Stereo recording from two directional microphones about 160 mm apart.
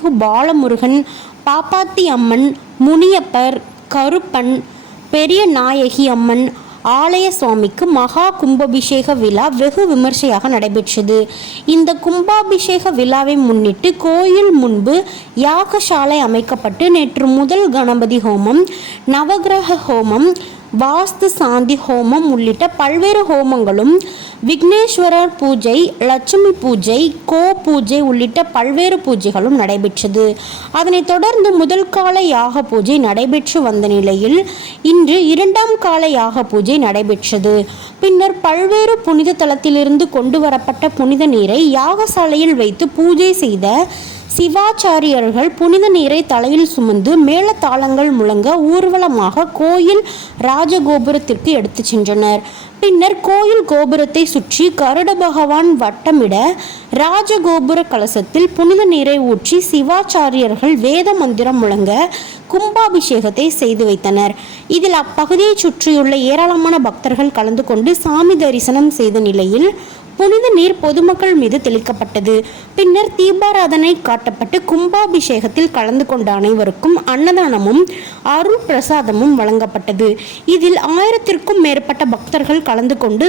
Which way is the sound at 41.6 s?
35° right (ahead or behind).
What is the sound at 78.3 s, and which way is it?
A woman's voice, 50° right (ahead or behind).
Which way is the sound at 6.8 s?
40° right (ahead or behind).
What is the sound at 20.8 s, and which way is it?
A woman's voice, 35° right (ahead or behind).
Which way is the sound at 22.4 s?
40° right (ahead or behind).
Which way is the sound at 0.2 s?
40° right (ahead or behind).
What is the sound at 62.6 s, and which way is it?
A woman's voice, 25° right (ahead or behind).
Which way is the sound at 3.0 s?
40° right (ahead or behind).